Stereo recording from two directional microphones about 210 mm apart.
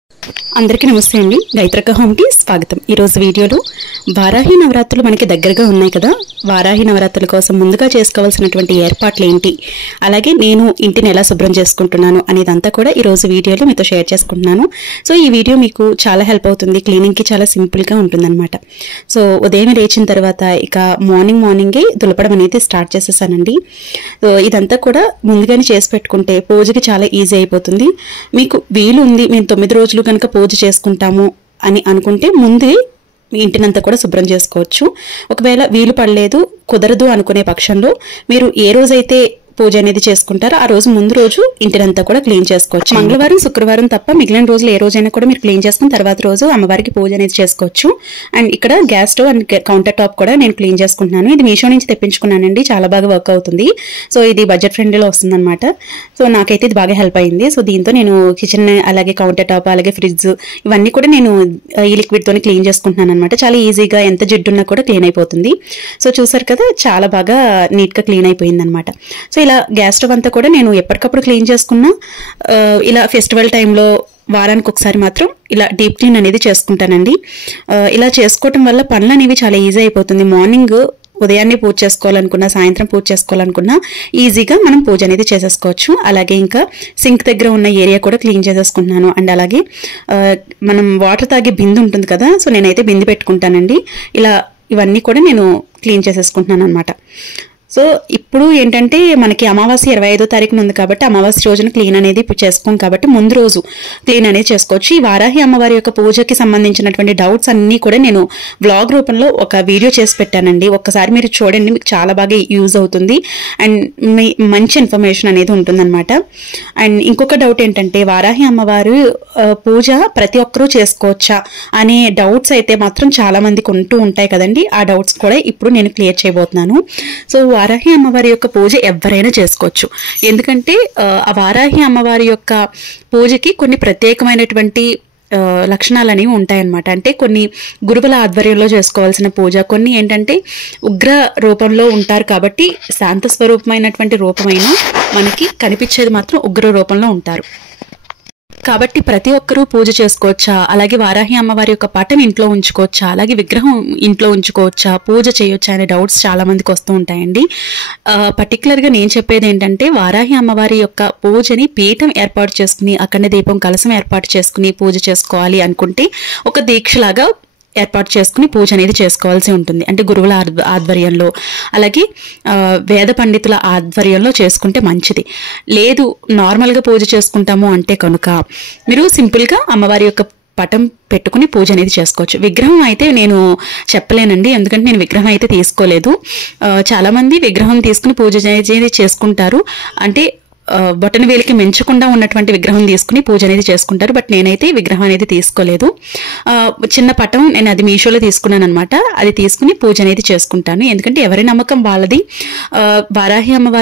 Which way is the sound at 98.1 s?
50° right (ahead or behind).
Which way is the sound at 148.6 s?
50° right (ahead or behind).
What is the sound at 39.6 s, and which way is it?
Speech, 55° right (ahead or behind).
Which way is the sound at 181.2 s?
50° right (ahead or behind).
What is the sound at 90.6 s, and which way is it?
Speech, 45° right (ahead or behind).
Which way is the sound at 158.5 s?
55° right (ahead or behind).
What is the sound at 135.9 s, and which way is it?
Speech, 50° right (ahead or behind).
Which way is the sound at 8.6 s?
45° right (ahead or behind).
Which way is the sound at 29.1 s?
55° right (ahead or behind).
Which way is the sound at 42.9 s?
40° right (ahead or behind).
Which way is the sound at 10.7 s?
60° right (ahead or behind).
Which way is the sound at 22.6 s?
55° right (ahead or behind).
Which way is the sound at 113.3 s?
50° right (ahead or behind).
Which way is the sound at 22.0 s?
55° right (ahead or behind).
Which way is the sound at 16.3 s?
45° right (ahead or behind).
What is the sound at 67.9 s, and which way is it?
Speech, 50° right (ahead or behind).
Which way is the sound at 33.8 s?
55° right (ahead or behind).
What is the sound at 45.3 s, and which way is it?
Speech, 50° right (ahead or behind).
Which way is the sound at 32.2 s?
55° right (ahead or behind).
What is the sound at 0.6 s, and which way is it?
Speech, 50° right (ahead or behind).